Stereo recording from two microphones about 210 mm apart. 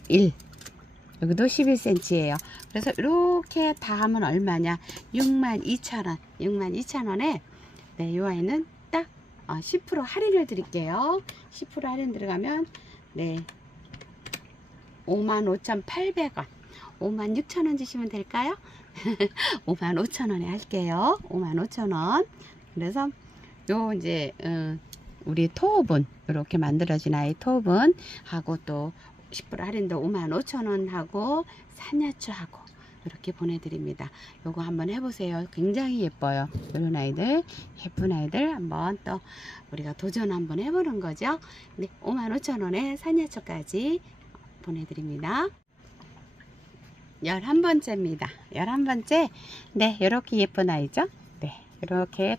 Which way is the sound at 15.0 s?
20° left (ahead or behind).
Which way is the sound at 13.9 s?
40° left (ahead or behind).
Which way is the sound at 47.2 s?
Centre (ahead or behind).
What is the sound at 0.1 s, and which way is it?
Keys jangling, 5° left (ahead or behind).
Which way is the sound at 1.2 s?
5° left (ahead or behind).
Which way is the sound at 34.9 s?
Centre (ahead or behind).